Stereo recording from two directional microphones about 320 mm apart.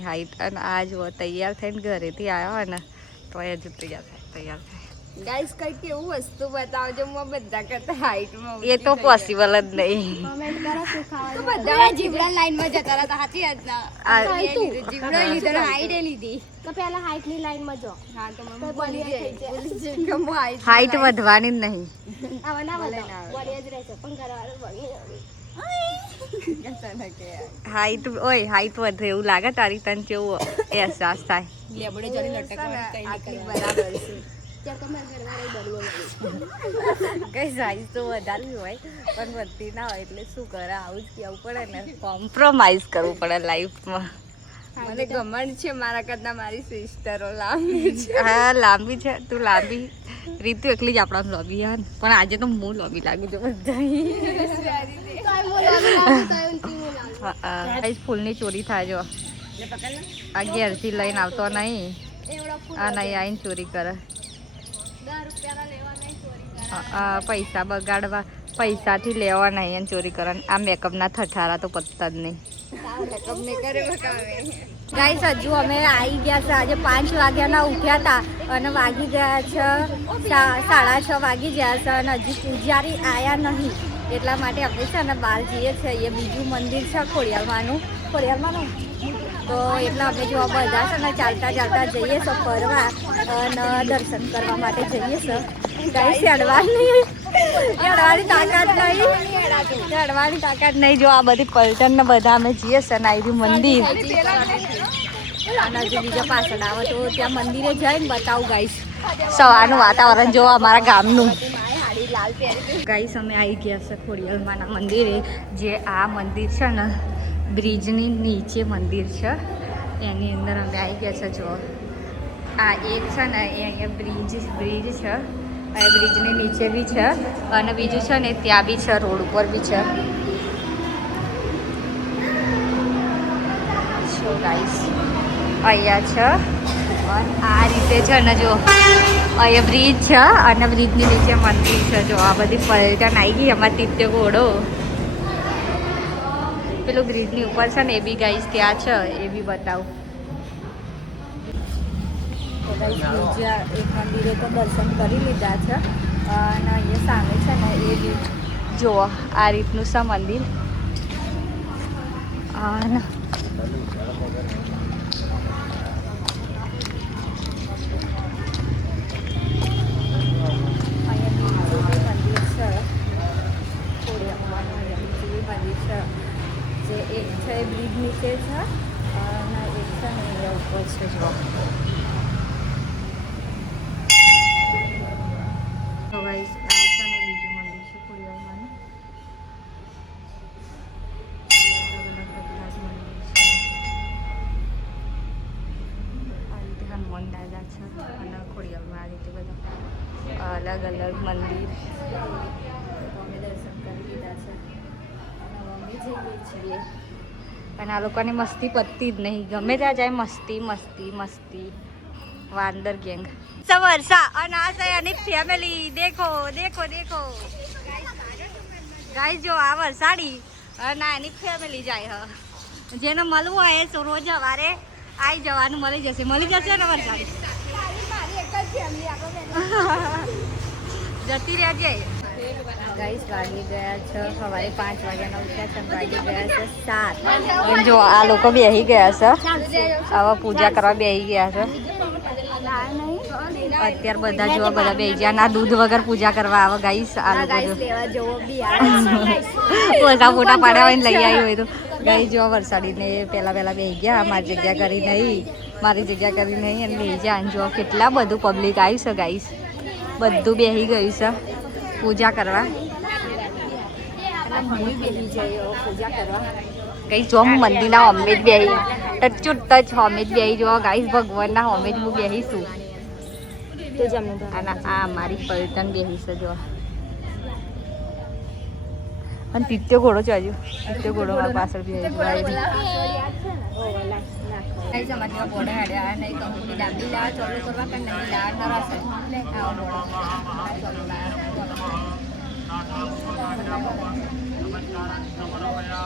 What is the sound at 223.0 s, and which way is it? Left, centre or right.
A woman's voice, centre.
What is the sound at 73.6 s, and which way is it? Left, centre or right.
Speech, right.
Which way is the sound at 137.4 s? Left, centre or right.
Centre.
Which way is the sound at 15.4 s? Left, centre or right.
Right.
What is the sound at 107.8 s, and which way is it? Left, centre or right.
Speech, centre.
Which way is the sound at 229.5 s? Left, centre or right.
Centre.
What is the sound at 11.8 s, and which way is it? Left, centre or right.
A woman's voice, centre.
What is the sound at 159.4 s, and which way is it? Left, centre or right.
A woman's voice, centre.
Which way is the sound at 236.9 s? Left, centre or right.
Centre.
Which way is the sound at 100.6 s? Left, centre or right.
Left.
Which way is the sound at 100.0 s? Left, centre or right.
Centre.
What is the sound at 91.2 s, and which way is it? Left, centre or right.
Speech, centre.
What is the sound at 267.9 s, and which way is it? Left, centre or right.
A woman's voice, centre.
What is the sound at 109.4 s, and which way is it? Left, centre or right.
Speech, centre.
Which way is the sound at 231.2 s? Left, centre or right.
Centre.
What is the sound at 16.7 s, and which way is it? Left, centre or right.
A man's voice, centre.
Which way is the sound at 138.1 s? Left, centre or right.
Centre.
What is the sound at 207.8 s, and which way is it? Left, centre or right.
Speech, centre.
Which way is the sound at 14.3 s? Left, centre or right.
Right.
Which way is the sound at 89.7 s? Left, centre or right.
Centre.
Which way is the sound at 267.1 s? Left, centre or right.
Left.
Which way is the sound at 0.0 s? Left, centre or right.
Centre.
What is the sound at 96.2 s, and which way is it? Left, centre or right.
Speech, centre.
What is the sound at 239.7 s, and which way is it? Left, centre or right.
Speech, right.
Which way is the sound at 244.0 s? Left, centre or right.
Centre.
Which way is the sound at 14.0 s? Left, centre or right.
Centre.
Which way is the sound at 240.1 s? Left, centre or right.
Centre.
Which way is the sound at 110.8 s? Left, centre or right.
Centre.